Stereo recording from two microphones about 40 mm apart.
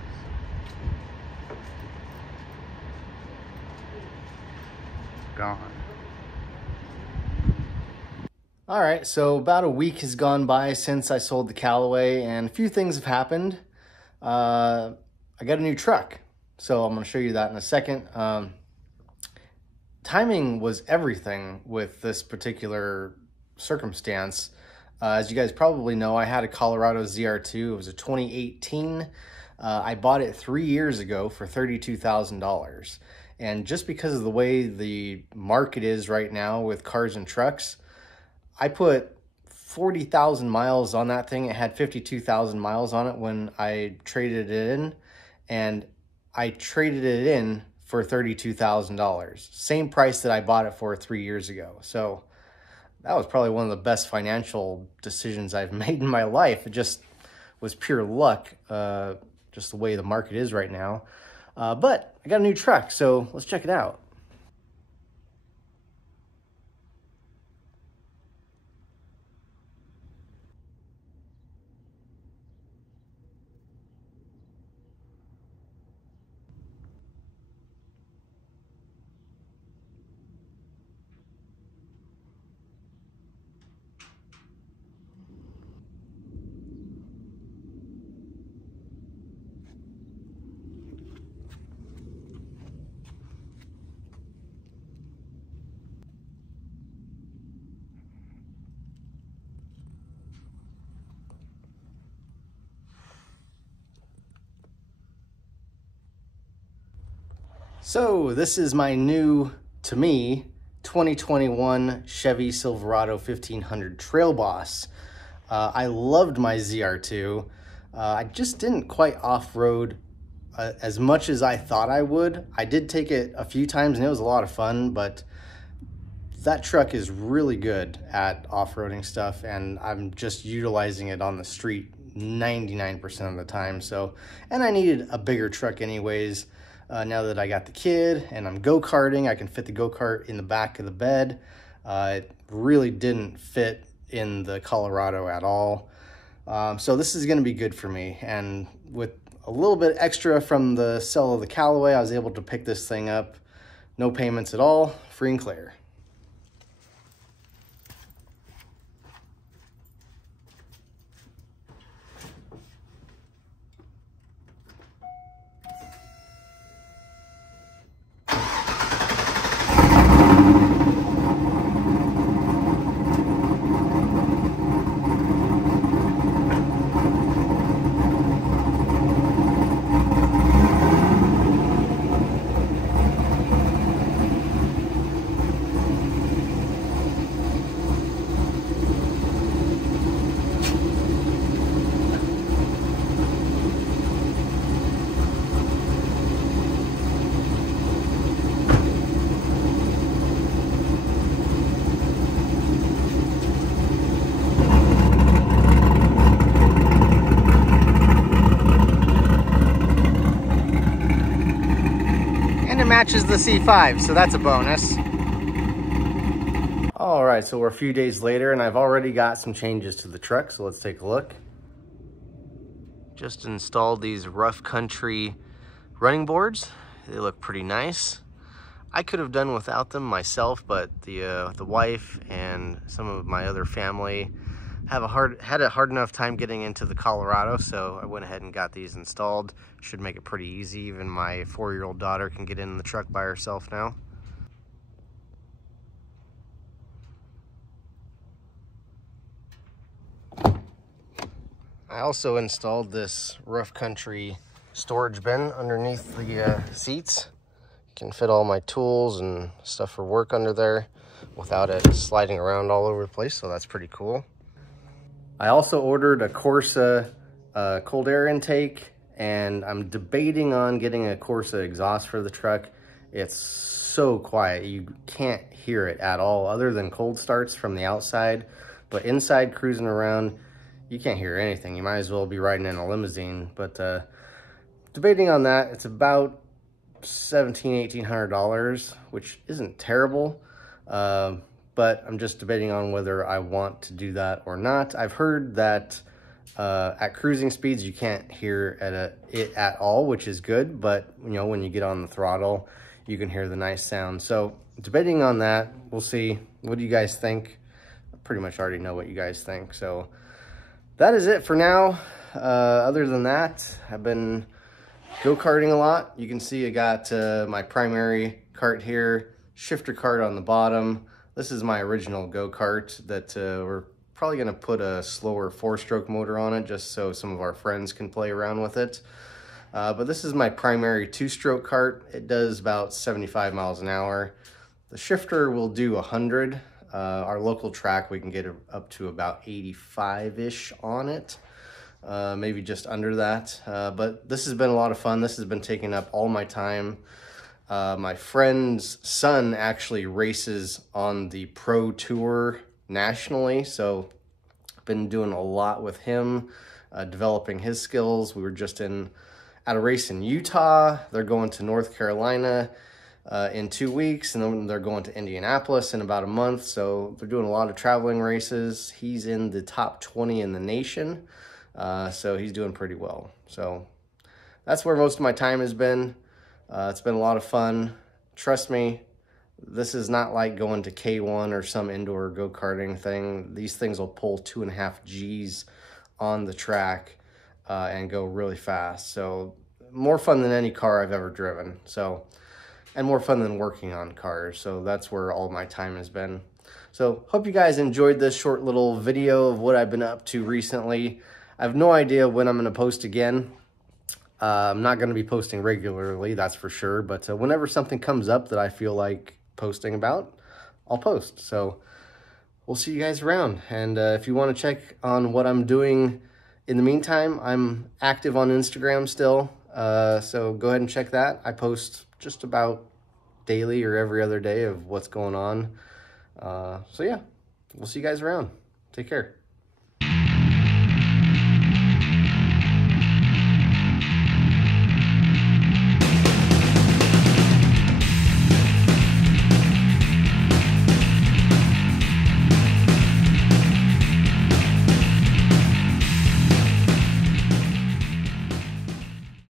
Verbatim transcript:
Gone. All right, so about a week has gone by since I sold the Callaway, and a few things have happened. Uh, I got a new truck, so I'm gonna show you that in a second. Um, timing was everything with this particular circumstance. Uh, as you guys probably know, I had a Colorado Z R two. It was a twenty eighteen. Uh, I bought it three years ago for thirty-two thousand dollars. And just because of the way the market is right now with cars and trucks, I put forty thousand miles on that thing. It had fifty-two thousand miles on it when I traded it in, and I traded it in for thirty-two thousand dollars. Same price that I bought it for three years ago. So that was probably one of the best financial decisions I've made in my life. It just was pure luck, uh, just the way the market is right now. Uh, but I got a new truck, so let's check it out. So this is my new, to me, twenty twenty-one Chevy Silverado fifteen hundred Trail Boss. Uh, I loved my Z R two. Uh, I just didn't quite off-road uh, as much as I thought I would. I did take it a few times and it was a lot of fun, but that truck is really good at off-roading stuff, and I'm just utilizing it on the street ninety-nine percent of the time. So, and I needed a bigger truck anyways. Uh, now that I got the kid and I'm go-karting, I can fit the go-kart in the back of the bed. Uh, it really didn't fit in the Colorado at all. Um, so this is gonna be good for me. And with a little bit extra from the sale of the Callaway, I was able to pick this thing up. No payments at all, free and clear. Matches the C five, so that's a bonus. All right, so we're a few days later and I've already got some changes to the truck, so let's take a look. Just installed these Rough Country running boards. They look pretty nice. I could have done without them myself, but the uh, the wife and some of my other family have a hard had a hard enough time getting into the Colorado, so I went ahead and got these installed. Should make it pretty easy. Even my four-year-old daughter can get in the truck by herself now. I also installed this Rough Country storage bin underneath the uh, seats. Can fit all my tools and stuff for work under there without it sliding around all over the place, so that's pretty cool. I also ordered a Corsa uh, cold air intake, and I'm debating on getting a Corsa exhaust for the truck. It's so quiet, you can't hear it at all other than cold starts from the outside, but inside cruising around, you can't hear anything. You might as well be riding in a limousine, but uh, debating on that. It's about seventeen, eighteen hundred dollars, which isn't terrible, uh, but I'm just debating on whether I want to do that or not. I've heard that uh, at cruising speeds you can't hear at a, it at all, which is good, but you know, when you get on the throttle you can hear the nice sound. So debating on that, we'll see. What do you guys think? I pretty much already know what you guys think, so that is it for now. Uh, other than that, I've been go-karting a lot. You can see I got uh, my primary cart here, shifter cart on the bottom. This is my original go-kart that uh, we're probably going to put a slower four-stroke motor on it just so some of our friends can play around with it. Uh, but this is my primary two-stroke cart. It does about seventy-five miles an hour. The shifter will do one hundred. Uh, our local track, we can get up to about eighty-five-ish on it. Uh, maybe just under that, uh, but this has been a lot of fun. This has been taking up all my time. Uh, my friend's son actually races on the Pro Tour nationally, so I've been doing a lot with him, uh, developing his skills. We were just in at a race in Utah. They're going to North Carolina uh, in two weeks, and then they're going to Indianapolis in about a month, so they're doing a lot of traveling races. He's in the top twenty in the nation. Uh, so he's doing pretty well. So that's where most of my time has been. Uh, it's been a lot of fun. Trust me, this is not like going to K one or some indoor go-karting thing. These things will pull two and a half G's on the track uh, and go really fast. So more fun than any car I've ever driven. So, and more fun than working on cars. So that's where all my time has been. So hope you guys enjoyed this short little video of what I've been up to recently. I have no idea when I'm going to post again. Uh, I'm not going to be posting regularly, that's for sure. But uh, whenever something comes up that I feel like posting about, I'll post. So we'll see you guys around. And uh, if you want to check on what I'm doing in the meantime, I'm active on Instagram still. Uh, so go ahead and check that. I post just about daily or every other day of what's going on. Uh, so yeah, we'll see you guys around. Take care.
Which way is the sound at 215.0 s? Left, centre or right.
Centre.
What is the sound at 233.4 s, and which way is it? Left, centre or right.
Speech, left.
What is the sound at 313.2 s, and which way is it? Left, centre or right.
Speech, right.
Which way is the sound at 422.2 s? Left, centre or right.
Right.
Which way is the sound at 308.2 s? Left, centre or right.
Right.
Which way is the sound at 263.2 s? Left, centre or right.
Left.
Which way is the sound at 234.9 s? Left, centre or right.
Left.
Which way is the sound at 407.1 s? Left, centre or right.
Right.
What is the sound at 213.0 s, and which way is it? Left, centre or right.
Speech, left.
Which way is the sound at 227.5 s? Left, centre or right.
Centre.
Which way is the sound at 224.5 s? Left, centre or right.
Centre.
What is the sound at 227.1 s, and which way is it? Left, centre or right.
Speech, left.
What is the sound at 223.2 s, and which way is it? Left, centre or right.
Speech, left.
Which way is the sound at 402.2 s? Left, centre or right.
Right.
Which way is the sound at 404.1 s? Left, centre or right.
Right.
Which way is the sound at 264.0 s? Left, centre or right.
Left.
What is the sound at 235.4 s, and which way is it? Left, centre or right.
Speech, left.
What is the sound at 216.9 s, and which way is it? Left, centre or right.
Speech, right.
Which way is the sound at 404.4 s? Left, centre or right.
Right.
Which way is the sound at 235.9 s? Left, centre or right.
Left.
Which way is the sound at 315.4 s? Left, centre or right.
Centre.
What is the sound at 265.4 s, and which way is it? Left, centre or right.
Speech, right.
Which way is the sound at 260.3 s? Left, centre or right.
Centre.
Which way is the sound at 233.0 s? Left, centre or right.
Left.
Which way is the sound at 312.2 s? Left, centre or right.
Right.